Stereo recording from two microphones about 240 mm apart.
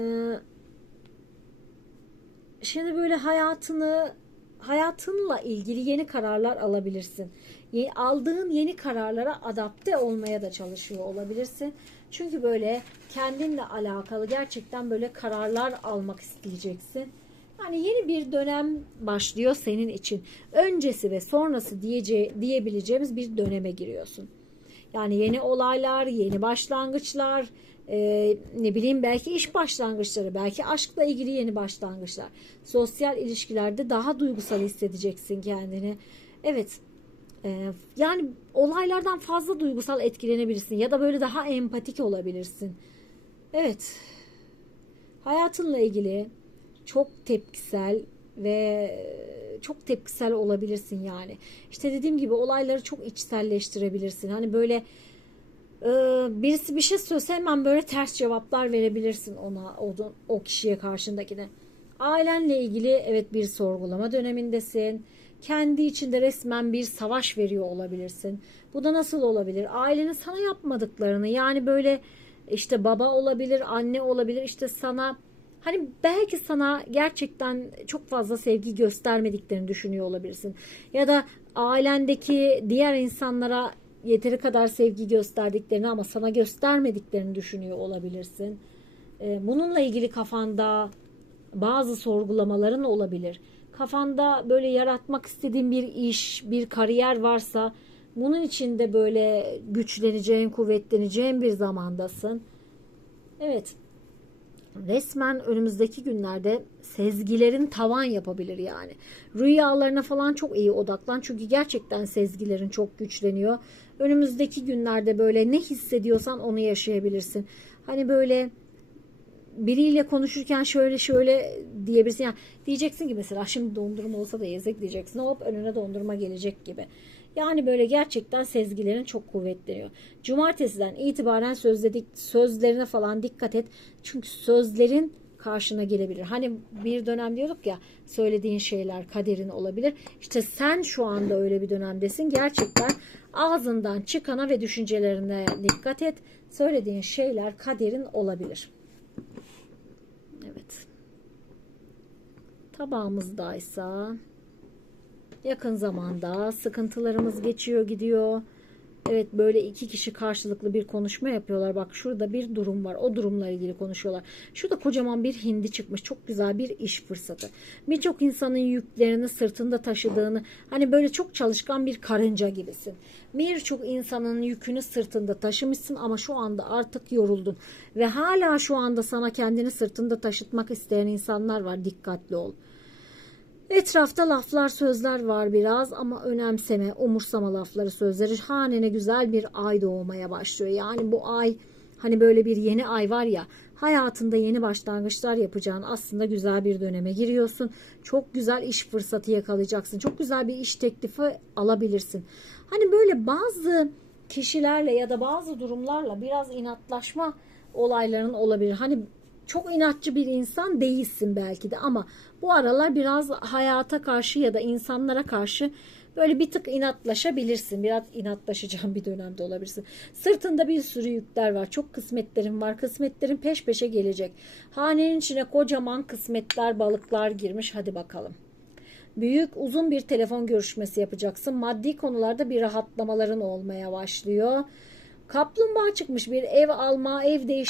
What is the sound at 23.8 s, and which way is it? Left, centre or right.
Speech, centre.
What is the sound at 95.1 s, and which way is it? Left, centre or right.
A woman's voice, centre.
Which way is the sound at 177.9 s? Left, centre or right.
Centre.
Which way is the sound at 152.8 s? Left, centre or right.
Centre.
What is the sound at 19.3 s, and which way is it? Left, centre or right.
A woman's voice, centre.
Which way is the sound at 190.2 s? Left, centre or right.
Centre.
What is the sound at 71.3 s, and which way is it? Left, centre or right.
A woman's voice, centre.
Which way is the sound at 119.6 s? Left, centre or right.
Centre.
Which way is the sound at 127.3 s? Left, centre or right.
Right.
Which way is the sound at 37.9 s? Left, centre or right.
Centre.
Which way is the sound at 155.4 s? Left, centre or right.
Centre.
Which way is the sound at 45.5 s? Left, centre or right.
Centre.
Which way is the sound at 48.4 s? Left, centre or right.
Centre.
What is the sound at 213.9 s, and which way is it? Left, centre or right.
A woman's voice, right.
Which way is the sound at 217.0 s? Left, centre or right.
Centre.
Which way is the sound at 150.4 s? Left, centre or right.
Centre.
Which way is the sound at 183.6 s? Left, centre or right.
Centre.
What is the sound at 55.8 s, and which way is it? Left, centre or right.
A woman's voice, centre.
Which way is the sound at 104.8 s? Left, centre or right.
Centre.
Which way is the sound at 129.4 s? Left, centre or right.
Right.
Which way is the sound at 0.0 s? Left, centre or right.
Centre.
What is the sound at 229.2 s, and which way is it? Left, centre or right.
Speech, centre.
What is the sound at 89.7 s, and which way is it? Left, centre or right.
Speech, right.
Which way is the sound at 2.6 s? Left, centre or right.
Centre.